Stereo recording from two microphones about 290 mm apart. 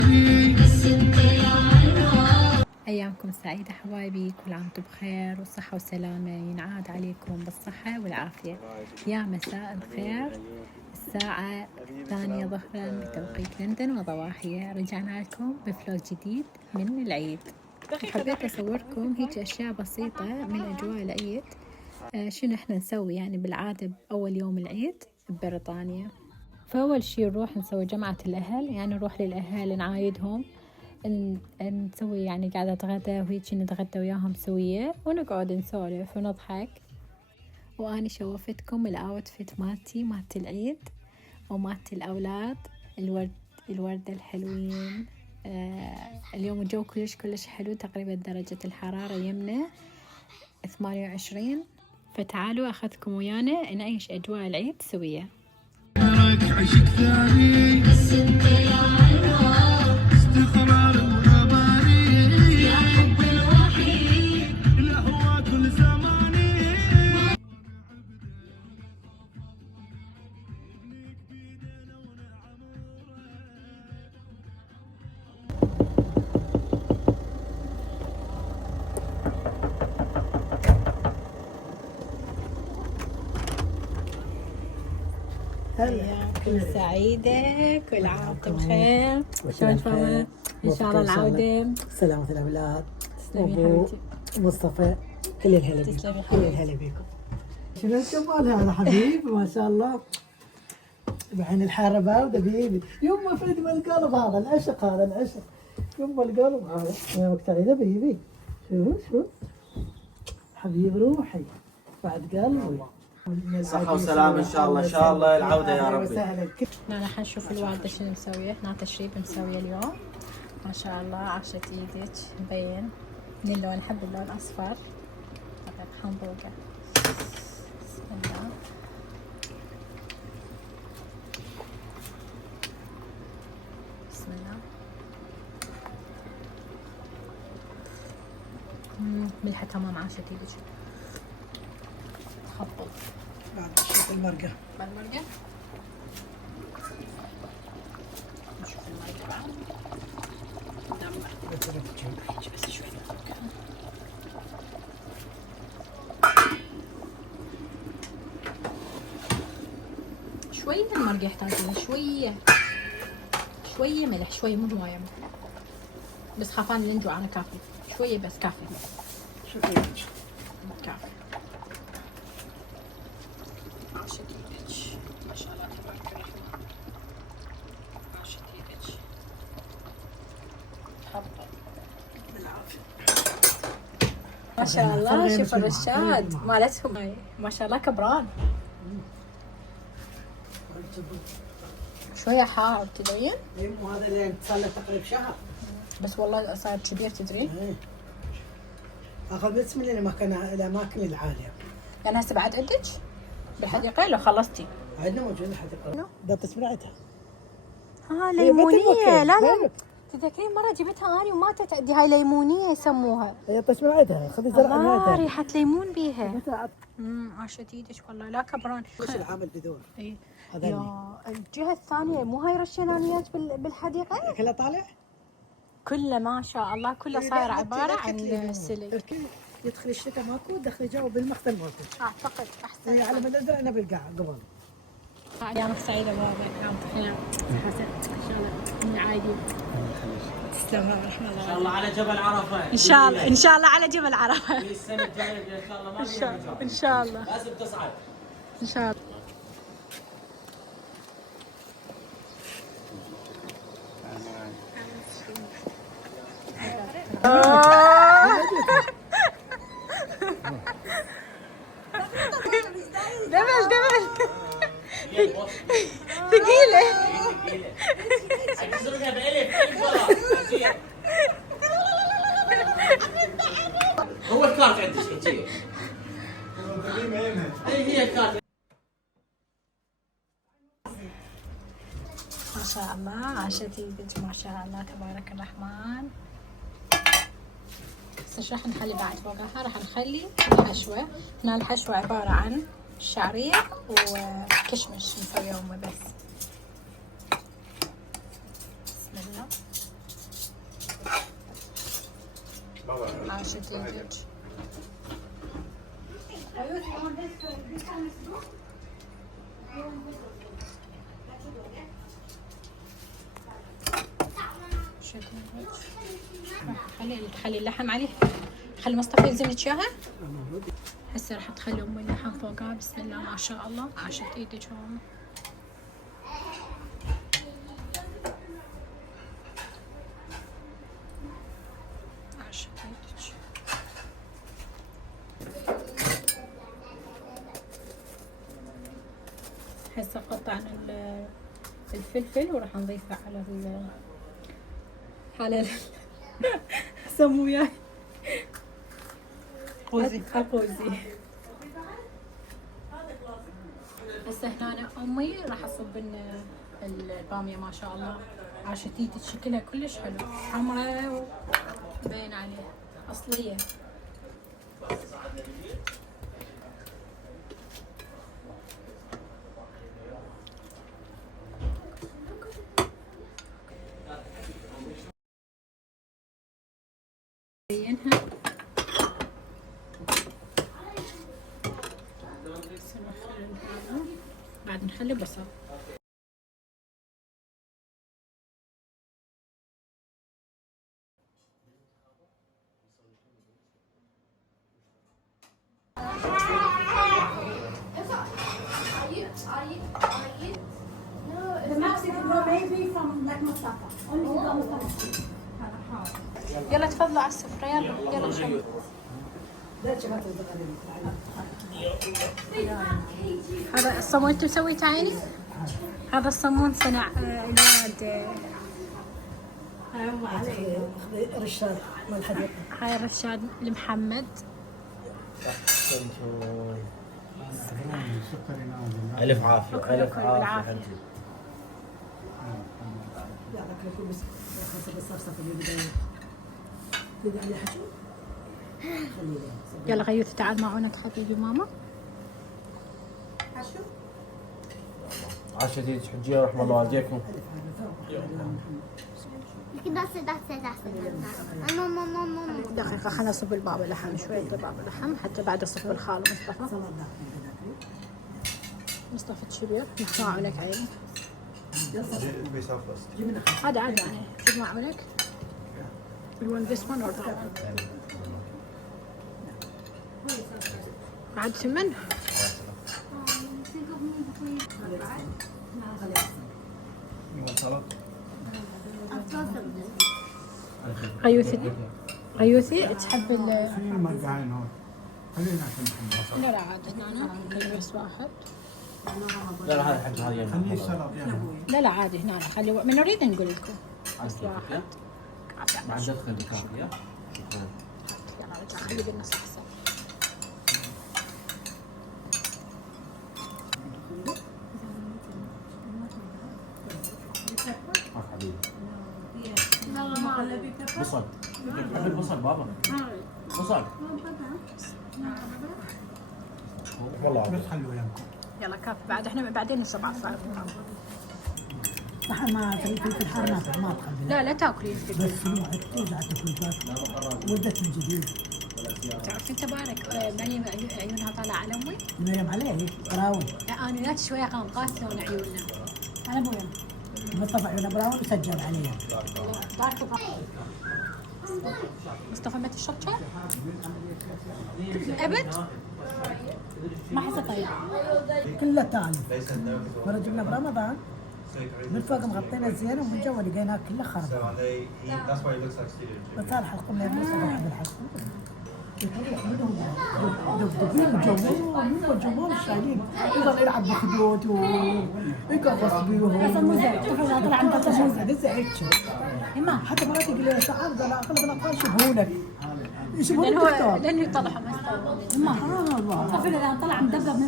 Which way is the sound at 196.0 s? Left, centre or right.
Centre.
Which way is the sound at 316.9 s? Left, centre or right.
Centre.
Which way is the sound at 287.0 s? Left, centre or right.
Centre.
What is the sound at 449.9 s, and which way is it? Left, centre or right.
A woman's voice, centre.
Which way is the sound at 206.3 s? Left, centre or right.
Left.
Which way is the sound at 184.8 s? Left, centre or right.
Centre.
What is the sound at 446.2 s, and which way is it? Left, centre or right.
Speech, centre.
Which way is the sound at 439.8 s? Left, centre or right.
Centre.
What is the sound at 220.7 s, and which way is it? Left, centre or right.
A woman's voice, centre.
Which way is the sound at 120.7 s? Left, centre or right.
Centre.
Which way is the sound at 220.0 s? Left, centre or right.
Centre.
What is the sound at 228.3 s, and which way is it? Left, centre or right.
Speech, centre.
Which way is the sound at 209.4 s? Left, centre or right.
Left.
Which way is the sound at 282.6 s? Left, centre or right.
Centre.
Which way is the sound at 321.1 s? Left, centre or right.
Centre.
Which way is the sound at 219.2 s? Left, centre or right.
Centre.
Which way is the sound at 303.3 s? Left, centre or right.
Centre.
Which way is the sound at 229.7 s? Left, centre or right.
Right.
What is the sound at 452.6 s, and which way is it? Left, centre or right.
Speech, centre.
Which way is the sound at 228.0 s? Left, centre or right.
Left.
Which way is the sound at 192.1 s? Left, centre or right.
Centre.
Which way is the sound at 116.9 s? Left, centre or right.
Centre.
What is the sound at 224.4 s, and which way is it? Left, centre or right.
Speech, left.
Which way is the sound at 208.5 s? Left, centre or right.
Left.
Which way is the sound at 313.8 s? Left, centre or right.
Centre.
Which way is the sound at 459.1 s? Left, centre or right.
Centre.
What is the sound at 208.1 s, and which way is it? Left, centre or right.
A woman's voice, centre.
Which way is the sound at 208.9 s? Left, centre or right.
Centre.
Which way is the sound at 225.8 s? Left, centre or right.
Centre.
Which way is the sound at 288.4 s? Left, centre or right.
Centre.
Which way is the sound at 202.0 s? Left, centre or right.
Centre.